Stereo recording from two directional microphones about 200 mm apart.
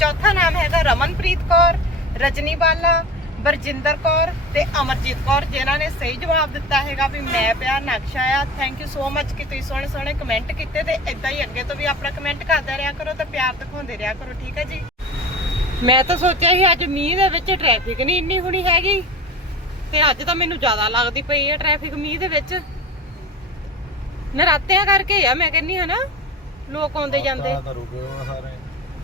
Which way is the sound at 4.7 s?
Centre (ahead or behind).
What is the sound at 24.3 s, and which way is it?
Speech, 20° right (ahead or behind).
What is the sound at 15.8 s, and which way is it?
Speech, 25° right (ahead or behind).